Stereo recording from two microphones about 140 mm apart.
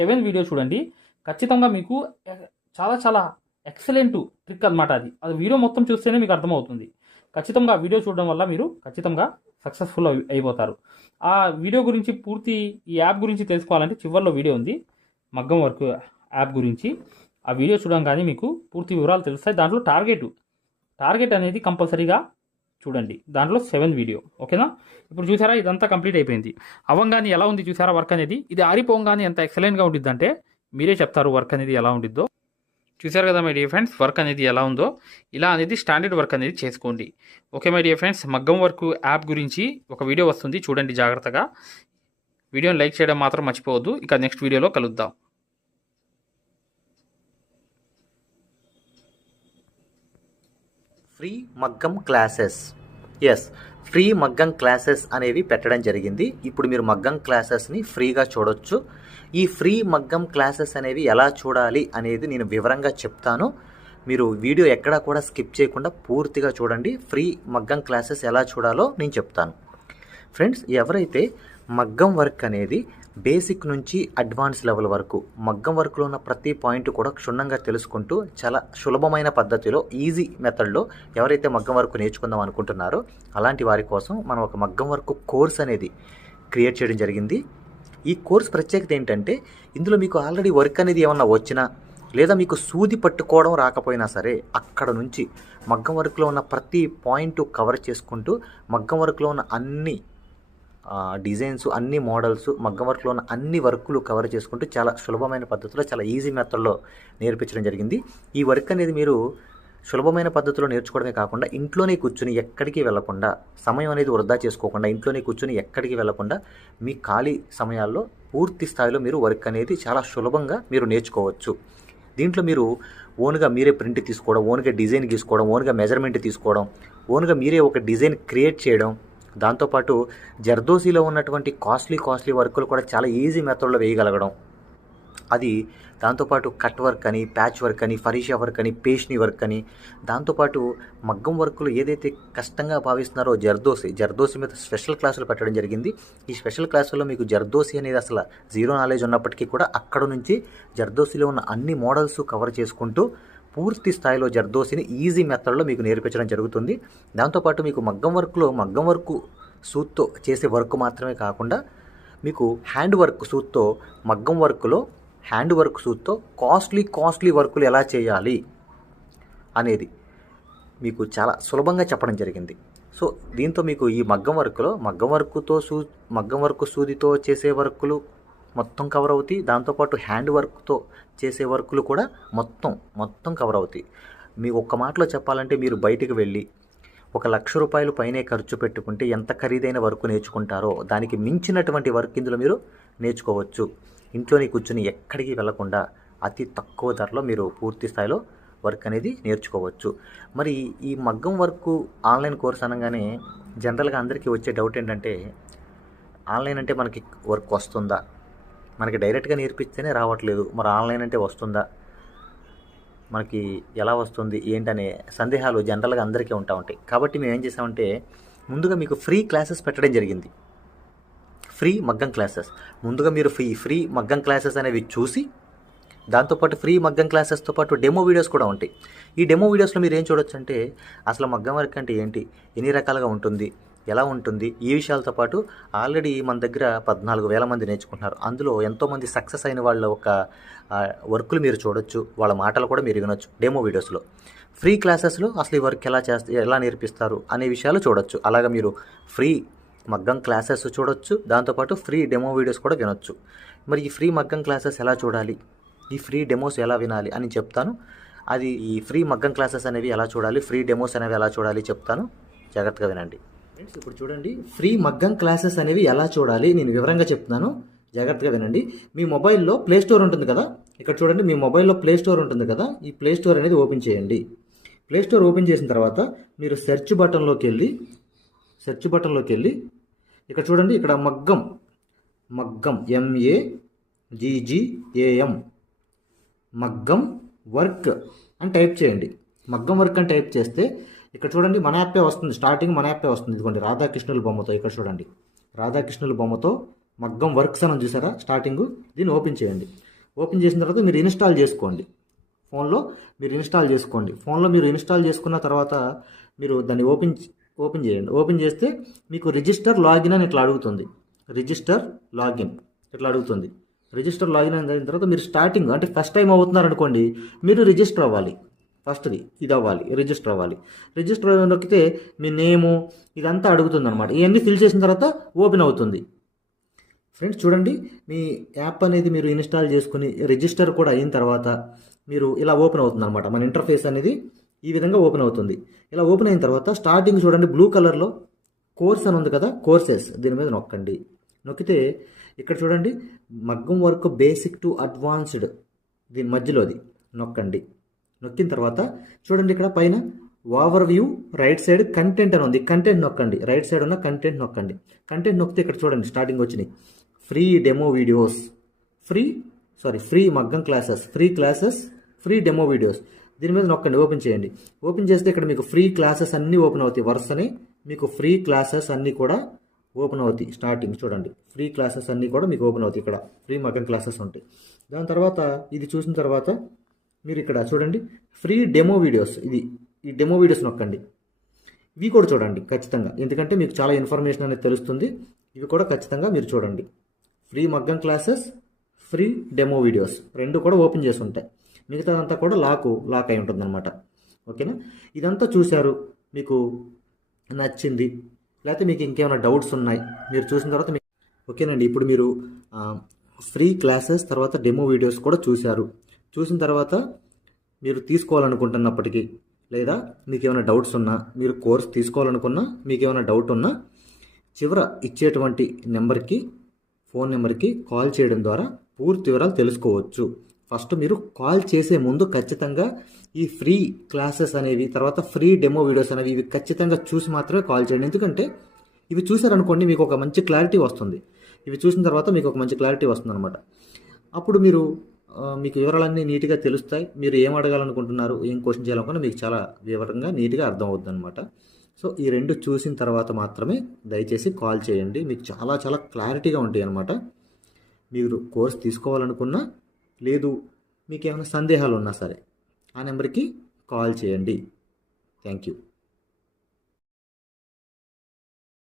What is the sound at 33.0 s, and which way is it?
Speech, 10° left (ahead or behind).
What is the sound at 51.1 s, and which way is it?
Speech, centre (ahead or behind).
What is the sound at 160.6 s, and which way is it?
Speech, 5° left (ahead or behind).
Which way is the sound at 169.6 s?
10° left (ahead or behind).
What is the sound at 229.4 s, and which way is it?
Speech, 5° left (ahead or behind).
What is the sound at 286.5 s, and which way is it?
Speech, 50° left (ahead or behind).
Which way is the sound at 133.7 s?
Centre (ahead or behind).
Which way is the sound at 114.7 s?
5° left (ahead or behind).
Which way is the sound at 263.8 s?
40° left (ahead or behind).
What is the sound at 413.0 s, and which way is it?
Speech, 50° left (ahead or behind).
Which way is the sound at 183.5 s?
5° left (ahead or behind).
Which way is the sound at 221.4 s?
Centre (ahead or behind).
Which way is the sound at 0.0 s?
35° left (ahead or behind).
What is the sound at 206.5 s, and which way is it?
Speech, 10° left (ahead or behind).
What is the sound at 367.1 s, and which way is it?
Speech, 60° left (ahead or behind).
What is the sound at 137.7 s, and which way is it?
Speech, 5° left (ahead or behind).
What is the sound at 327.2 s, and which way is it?
Speech, 55° left (ahead or behind).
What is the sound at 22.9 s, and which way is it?
Speech, 40° left (ahead or behind).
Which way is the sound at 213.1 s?
10° left (ahead or behind).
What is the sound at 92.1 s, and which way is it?
Speech, centre (ahead or behind).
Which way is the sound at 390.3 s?
50° left (ahead or behind).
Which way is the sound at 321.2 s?
40° left (ahead or behind).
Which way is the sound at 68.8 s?
5° left (ahead or behind).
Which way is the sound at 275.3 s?
50° left (ahead or behind).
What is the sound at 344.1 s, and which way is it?
A man's voice, 55° left (ahead or behind).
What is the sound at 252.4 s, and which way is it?
Speech, centre (ahead or behind).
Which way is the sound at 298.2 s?
55° left (ahead or behind).